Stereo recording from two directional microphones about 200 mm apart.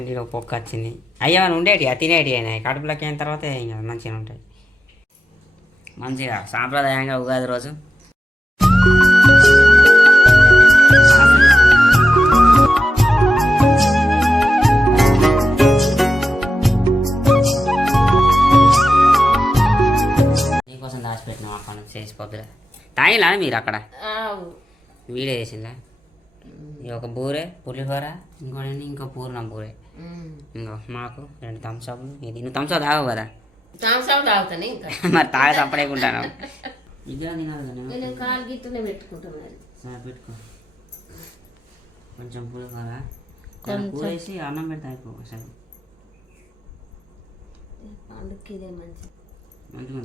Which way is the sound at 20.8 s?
20° left (ahead or behind).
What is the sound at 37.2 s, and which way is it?
Speech, 25° right (ahead or behind).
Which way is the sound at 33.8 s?
75° right (ahead or behind).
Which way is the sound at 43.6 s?
Centre (ahead or behind).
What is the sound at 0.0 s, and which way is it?
Speech, 10° left (ahead or behind).